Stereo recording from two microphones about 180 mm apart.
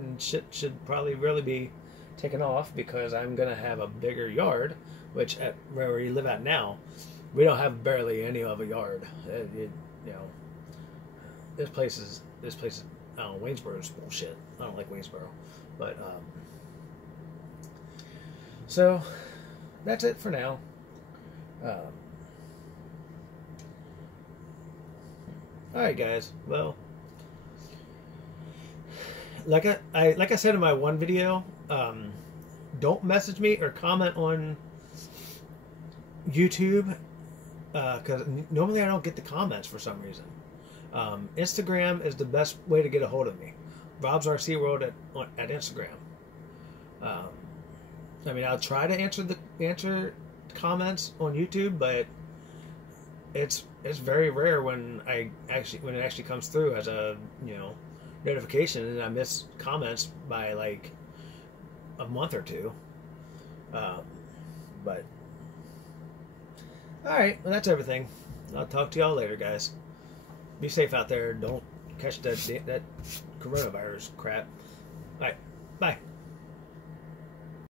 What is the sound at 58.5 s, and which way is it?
Speech, 40° right (ahead or behind).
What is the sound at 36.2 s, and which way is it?
Speech, 40° right (ahead or behind).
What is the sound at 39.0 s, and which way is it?
Speech, 40° right (ahead or behind).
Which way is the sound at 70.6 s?
40° right (ahead or behind).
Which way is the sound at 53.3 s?
40° right (ahead or behind).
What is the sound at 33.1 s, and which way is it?
Speech, 40° right (ahead or behind).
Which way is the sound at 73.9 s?
40° right (ahead or behind).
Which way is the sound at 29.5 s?
40° right (ahead or behind).